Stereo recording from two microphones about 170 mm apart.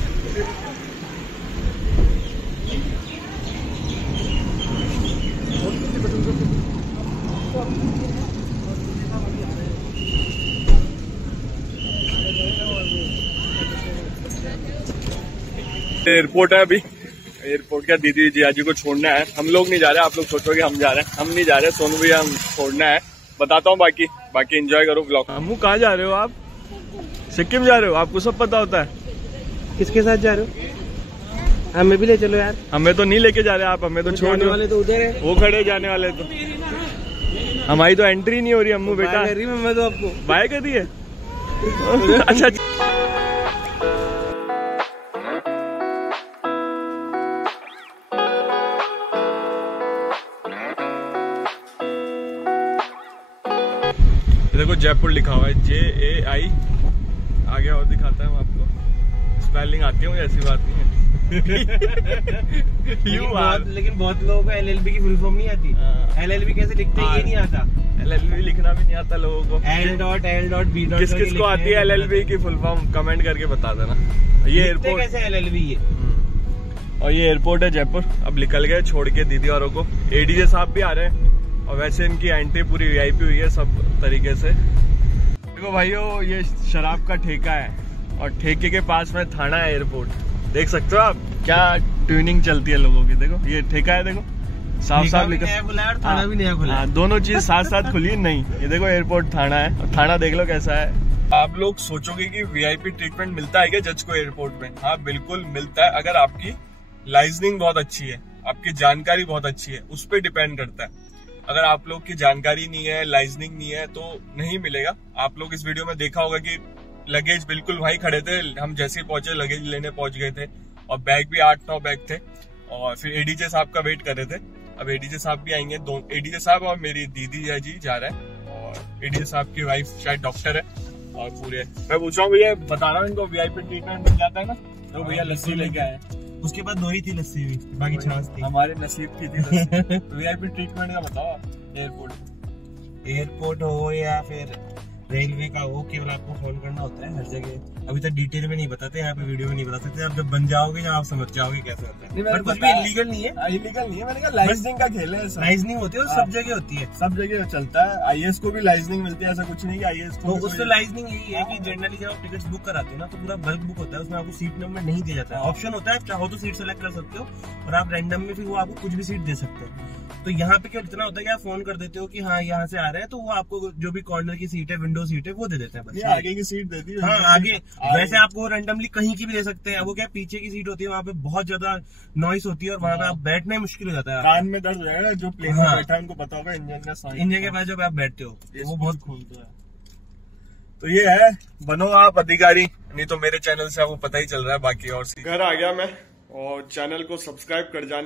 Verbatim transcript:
Airport है अभी, airport का दीदी जिया जी को छोड़ना है। हम लोग नहीं जा रहे, आप लोग सोचोगे हम जा रहे हैं, हम नहीं जा रहे, सोनू भैया हम छोड़ना है। बताता हूँ बाकी बाकी एंजॉय करो ब्लॉग। हमू कहाँ जा रहे हो आप? सिक्किम जा रहे हो? आपको सब पता होता है। किसके साथ जा रहे हो? हमें भी ले चलो यार। हमें तो नहीं लेके जा रहे आप, हमें तो छोड़ने वाले तो उधर है, वो खड़े जाने वाले तो। हमारी तो एंट्री नहीं हो रही अम्मू बेटा। मैं तो आपको बाय कर रही है। अच्छा देखो जयपुर लिखा हुआ है, जे ए आई आगे और दिखाता है हम आपको। स्पेलिंग आती है मुझे, ऐसी बात नहीं है। लेकिन, बहुत, लेकिन बहुत लोगों को एल एल बी की फुल फॉर्म नहीं आती। एल एल बी कैसे लिखते हैं ये नहीं आता। एल एल बी लिखना भी नहीं आता लोगों को। L dot L dot B dot किस किस को आती है एल एल बी की फुल फॉर्म? कमेंट करके बता देना। ये एयरपोर्ट कैसे एल एल बी ये। और ये एयरपोर्ट है जयपुर। अब निकल गए छोड़ के दीदी औरों को। एडीजे साहब भी आ रहे हैं और वैसे इनकी एंट्री पूरी वीआईपी हुई है सब तरीके से। देखो भाइयों ये शराब का ठेका है और ठेके के पास में थाना है एयरपोर्ट। देख सकते हो आप क्या ट्यूनिंग चलती है लोगों की। देखो ये ठेका है, देखो साफ साफ लिखा है, थाना भी नया खुला है। दोनों चीज साथ साथ खुली नहीं। ये देखो एयरपोर्ट थाना है और थाना देख लो कैसा है। आप लोग सोचोगे कि वीआईपी ट्रीटमेंट मिलता है क्या जज को एयरपोर्ट में? हाँ बिल्कुल मिलता है, अगर आपकी लाइजनिंग बहुत अच्छी है, आपकी जानकारी बहुत अच्छी है, उस पर डिपेंड करता है। अगर आप लोग की जानकारी नहीं है, लाइजनिंग नहीं है तो नहीं मिलेगा। आप लोग इस वीडियो में देखा होगा कि लगेज बिल्कुल वहीं खड़े थे, हम जैसे ही पहुंचे लगेज लेने पहुंच गए थे और बैग भी आठ नौ बैग थे और फिर एडीजे साहब का वेट कर रहे थे। अब एडीजे साहब भी आएंगे, दो एडीजे साहब और मेरी दीदी जी जा रहा है और एडीजे साहब की वाइफ शायद डॉक्टर है। और पूरे मैं पूछ रहा हूँ भैया, बता रहा हूँ इनको वीआईपी ट्रीटमेंट मिल जाता है ना? तो भैया लस्सी लेके आए, उसके बाद दो ही थी लस्सी भी, बाकी छाछ थी। हमारे नसीब की थी लस्सी। तो वीआईपी ट्रीटमेंट का बताओ। एयरपोर्ट एयरपोर्ट हो या फिर रेलवे का हो, केवल आपको फोन करना होता है हर जगह। अभी तक डिटेल में नहीं बताते, यहाँ पे वीडियो में नहीं बता सकते। आप जब बन जाओगे जब आप समझ जाओगे कैसे होता है। नहीं, कुछ भी इलीगल नहीं है, इलीगल नहीं है। मैंने कहा लाइजनिंग का खेल है। लाइजनिंग होती है, सब जगह होती है, सब जगह चलता है। आईएएस को भी लाइजनिंग मिलती है, ऐसा कुछ नहीं कि आईएएस को। उससे लाइजनिंग यही है कि जनरली जब आप टिकट बुक कराते हो ना तो पूरा बल्क बुक होता है, उसमें आपको सीट नंबर नहीं दिया जाता है। ऑप्शन होता है, आप चाहो तो सीट सेलेक्ट कर सकते हो और आप रैंडम में फिर वो आपको कुछ भी सीट दे सकते हैं। तो यहाँ पे क्या इतना होता है कि आप फोन कर देते हो कि हाँ यहाँ से आ रहे हैं, तो वो आपको जो भी कॉर्नर की सीट है, विंडो सीट है, वो दे देते हैं। बस आगे की सीट देती है। हाँ आगे, वैसे आपको रैंडमली कहीं की भी दे सकते हैं। वो क्या पीछे की सीट होती है, वहाँ पे बहुत ज्यादा नॉइस होती है और वहाँ पे आप बैठना मुश्किल हो जाता है। कान में दर्द हो जाएगा, जो प्लेन में बैठा है उनको पता होगा इंजन का साउंड। इंजन के पास जब आप बैठते हो वो बहुत खोलता है। तो ये है, बनो आप अधिकारी, नहीं तो मेरे चैनल से आपको पता ही चल रहा है। बाकी और घर आ गया मैं, और चैनल को सब्सक्राइब कर जाना।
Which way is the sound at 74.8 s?
Centre (ahead or behind).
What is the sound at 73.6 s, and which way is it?
Speech, 20° left (ahead or behind).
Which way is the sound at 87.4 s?
5° left (ahead or behind).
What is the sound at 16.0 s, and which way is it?
Speech, 5° left (ahead or behind).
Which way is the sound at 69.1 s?
20° left (ahead or behind).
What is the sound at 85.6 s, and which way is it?
Speech, 20° left (ahead or behind).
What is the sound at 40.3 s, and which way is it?
Speech, 5° left (ahead or behind).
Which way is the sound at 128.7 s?
Centre (ahead or behind).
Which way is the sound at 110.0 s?
Centre (ahead or behind).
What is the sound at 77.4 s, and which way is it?
Speech, 20° left (ahead or behind).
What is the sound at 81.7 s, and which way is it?
Speech, 15° left (ahead or behind).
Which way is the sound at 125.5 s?
Centre (ahead or behind).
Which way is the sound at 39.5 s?
20° left (ahead or behind).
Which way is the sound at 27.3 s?
15° left (ahead or behind).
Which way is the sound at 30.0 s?
20° left (ahead or behind).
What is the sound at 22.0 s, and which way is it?
Speech, centre (ahead or behind).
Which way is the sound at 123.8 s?
Centre (ahead or behind).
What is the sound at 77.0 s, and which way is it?
Speech, 40° left (ahead or behind).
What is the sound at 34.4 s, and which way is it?
A man's voice, 20° left (ahead or behind).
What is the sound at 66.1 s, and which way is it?
Speech, centre (ahead or behind).